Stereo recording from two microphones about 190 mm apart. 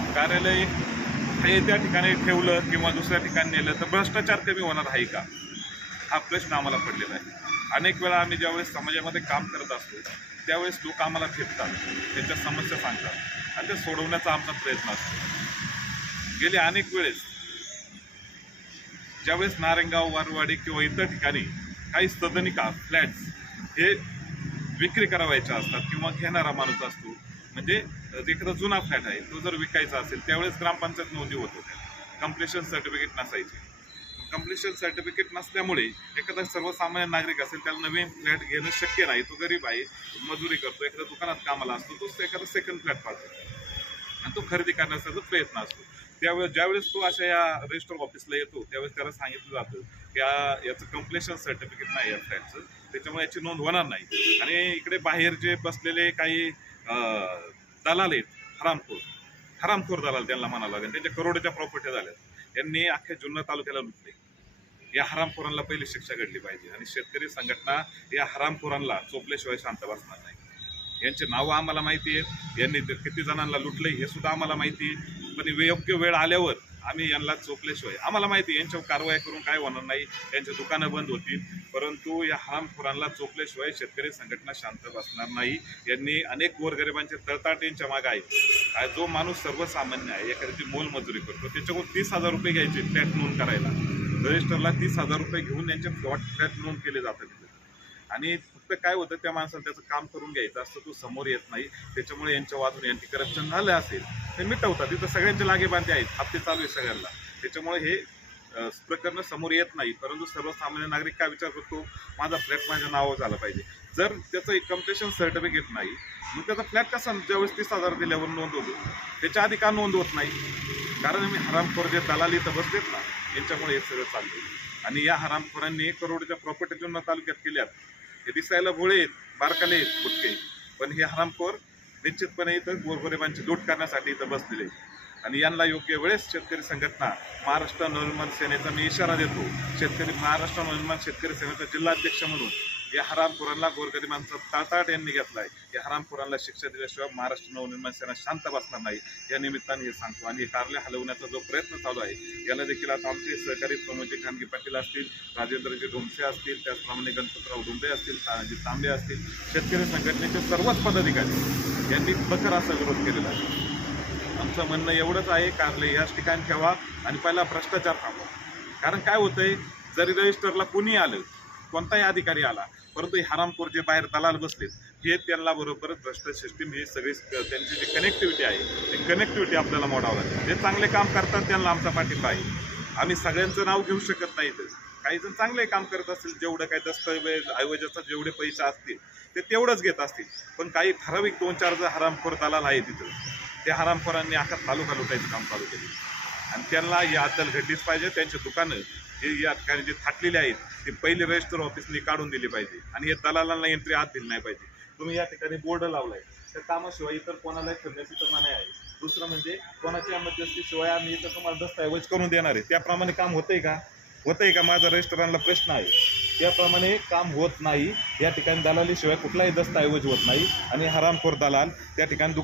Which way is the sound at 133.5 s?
5° right (ahead or behind).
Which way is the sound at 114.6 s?
5° right (ahead or behind).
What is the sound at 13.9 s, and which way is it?
Speech, centre (ahead or behind).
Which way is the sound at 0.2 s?
Centre (ahead or behind).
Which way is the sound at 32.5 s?
5° left (ahead or behind).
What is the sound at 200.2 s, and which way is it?
Speech, centre (ahead or behind).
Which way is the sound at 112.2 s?
5° right (ahead or behind).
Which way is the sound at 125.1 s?
5° right (ahead or behind).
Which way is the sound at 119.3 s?
5° right (ahead or behind).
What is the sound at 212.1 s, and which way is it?
A man's voice, 40° right (ahead or behind).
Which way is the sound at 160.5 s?
15° right (ahead or behind).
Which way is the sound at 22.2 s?
Centre (ahead or behind).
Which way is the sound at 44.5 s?
Centre (ahead or behind).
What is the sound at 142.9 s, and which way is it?
A man's voice, 10° right (ahead or behind).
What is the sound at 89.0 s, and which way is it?
A man's voice, 5° right (ahead or behind).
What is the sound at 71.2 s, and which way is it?
Speech, centre (ahead or behind).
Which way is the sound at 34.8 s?
5° left (ahead or behind).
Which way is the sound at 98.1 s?
5° right (ahead or behind).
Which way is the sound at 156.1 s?
15° right (ahead or behind).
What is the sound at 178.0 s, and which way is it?
A man's voice, centre (ahead or behind).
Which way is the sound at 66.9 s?
Centre (ahead or behind).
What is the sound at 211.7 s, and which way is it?
Speech, 25° right (ahead or behind).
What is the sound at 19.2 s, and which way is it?
Speech, centre (ahead or behind).